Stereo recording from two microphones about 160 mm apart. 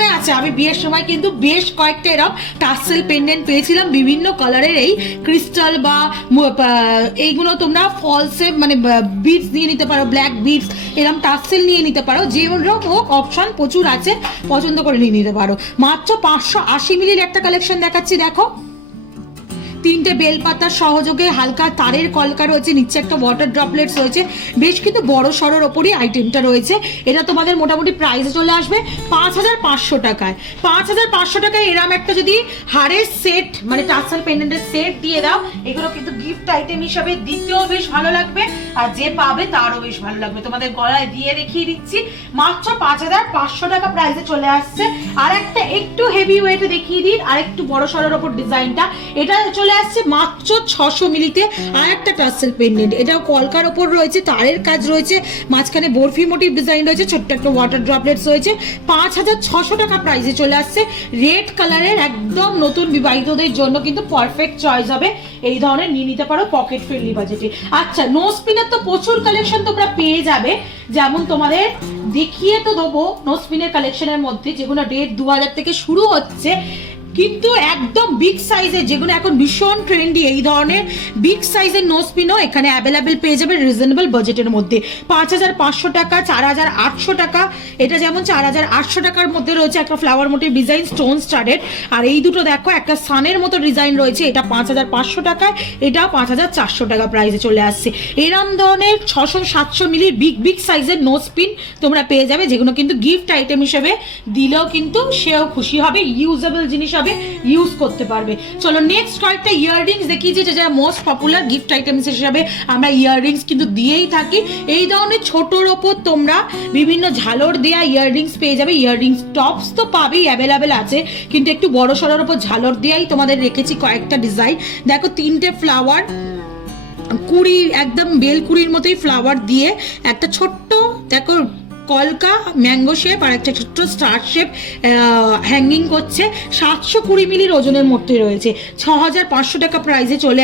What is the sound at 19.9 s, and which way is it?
A woman's voice, 60° left (ahead or behind).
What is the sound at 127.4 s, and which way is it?
A man's voice, 65° left (ahead or behind).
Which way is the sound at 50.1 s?
45° left (ahead or behind).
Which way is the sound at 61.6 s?
45° left (ahead or behind).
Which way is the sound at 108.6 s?
40° left (ahead or behind).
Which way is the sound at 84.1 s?
35° left (ahead or behind).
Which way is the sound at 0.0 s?
60° left (ahead or behind).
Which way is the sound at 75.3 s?
40° left (ahead or behind).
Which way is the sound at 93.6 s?
55° left (ahead or behind).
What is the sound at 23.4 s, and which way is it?
A woman's voice, 50° left (ahead or behind).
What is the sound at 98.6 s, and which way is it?
A woman's voice, 35° left (ahead or behind).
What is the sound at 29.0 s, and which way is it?
A woman's voice, 45° left (ahead or behind).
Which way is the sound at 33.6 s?
30° left (ahead or behind).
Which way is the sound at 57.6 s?
35° left (ahead or behind).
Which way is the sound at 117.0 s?
45° left (ahead or behind).